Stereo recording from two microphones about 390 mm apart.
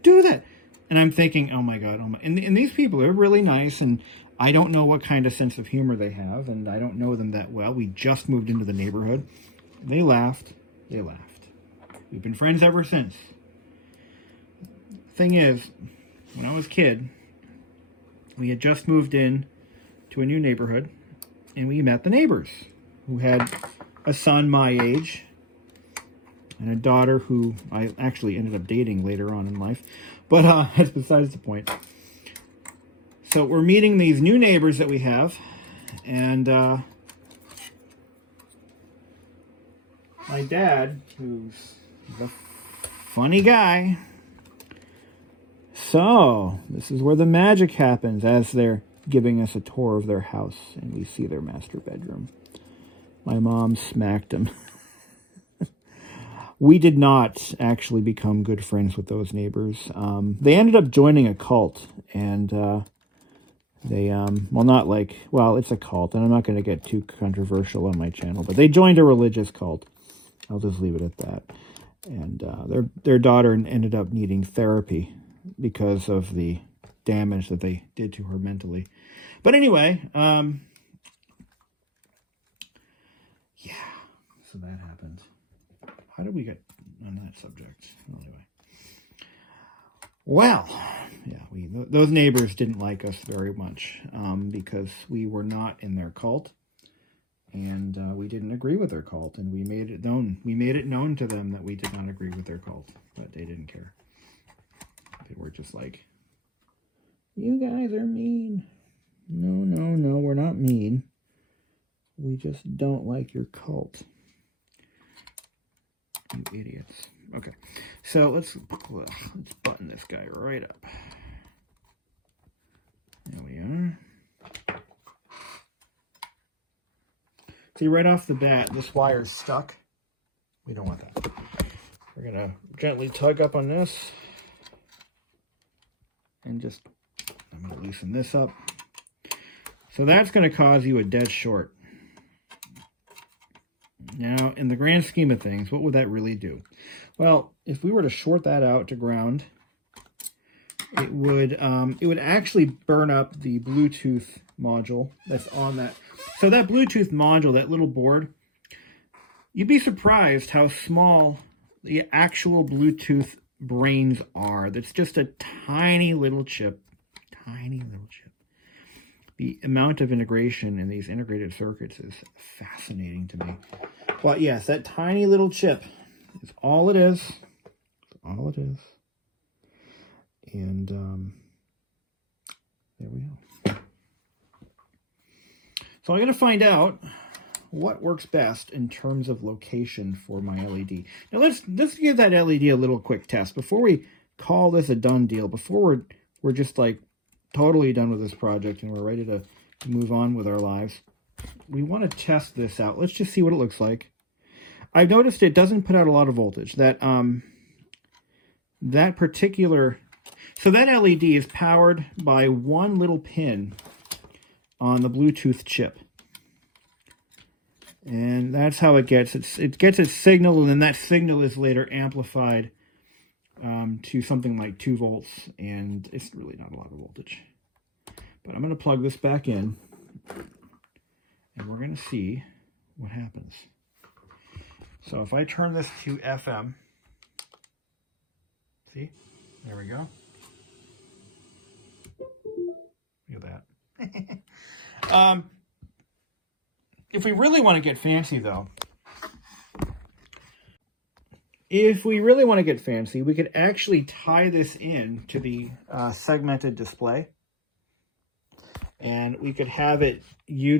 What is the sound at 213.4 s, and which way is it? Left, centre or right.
Speech, right.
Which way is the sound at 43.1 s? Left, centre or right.
Right.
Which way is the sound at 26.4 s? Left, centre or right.
Right.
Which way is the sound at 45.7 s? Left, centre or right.
Centre.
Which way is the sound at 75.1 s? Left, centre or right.
Centre.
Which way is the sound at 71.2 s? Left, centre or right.
Centre.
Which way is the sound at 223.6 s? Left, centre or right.
Right.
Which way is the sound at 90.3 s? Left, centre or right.
Right.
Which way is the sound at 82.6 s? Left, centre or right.
Right.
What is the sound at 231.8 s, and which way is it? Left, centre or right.
Speech, right.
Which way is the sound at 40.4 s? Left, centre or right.
Right.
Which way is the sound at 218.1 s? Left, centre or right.
Right.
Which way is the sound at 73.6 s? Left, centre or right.
Centre.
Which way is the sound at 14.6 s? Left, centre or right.
Right.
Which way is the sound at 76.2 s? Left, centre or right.
Centre.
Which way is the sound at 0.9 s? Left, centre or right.
Centre.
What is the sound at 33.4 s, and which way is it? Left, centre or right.
Speech, centre.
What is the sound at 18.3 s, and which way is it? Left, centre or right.
A man's voice, right.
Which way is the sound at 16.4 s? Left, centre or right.
Right.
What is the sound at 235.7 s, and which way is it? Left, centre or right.
Speech, centre.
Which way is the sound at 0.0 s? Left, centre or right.
Right.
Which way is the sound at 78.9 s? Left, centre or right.
Right.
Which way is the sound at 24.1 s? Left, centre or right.
Right.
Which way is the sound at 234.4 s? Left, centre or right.
Right.